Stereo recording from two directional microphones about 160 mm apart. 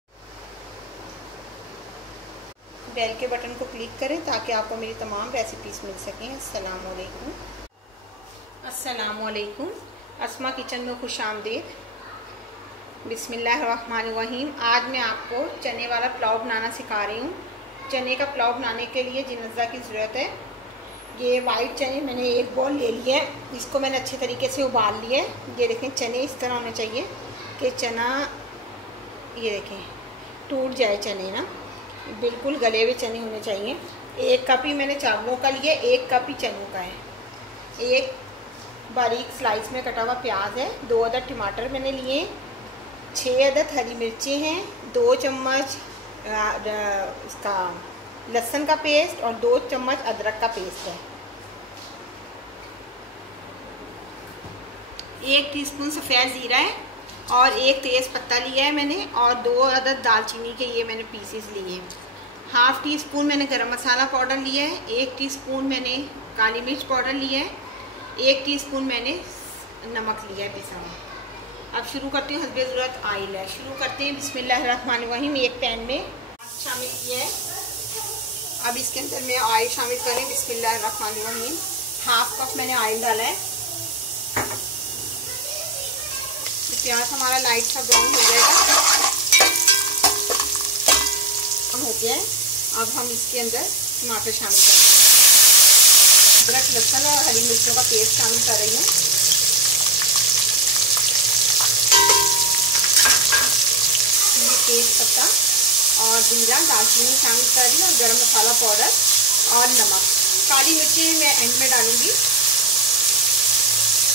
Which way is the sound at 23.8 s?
50° right (ahead or behind).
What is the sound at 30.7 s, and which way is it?
A woman's voice, 55° right (ahead or behind).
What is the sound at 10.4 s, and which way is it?
A woman's voice, 55° right (ahead or behind).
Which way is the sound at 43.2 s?
50° right (ahead or behind).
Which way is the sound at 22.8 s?
50° right (ahead or behind).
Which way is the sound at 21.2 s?
55° right (ahead or behind).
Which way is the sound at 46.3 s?
50° right (ahead or behind).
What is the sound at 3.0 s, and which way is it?
A woman's voice, 50° right (ahead or behind).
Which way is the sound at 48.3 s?
45° right (ahead or behind).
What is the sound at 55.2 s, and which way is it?
A woman's voice, 45° right (ahead or behind).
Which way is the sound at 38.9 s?
30° right (ahead or behind).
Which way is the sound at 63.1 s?
65° right (ahead or behind).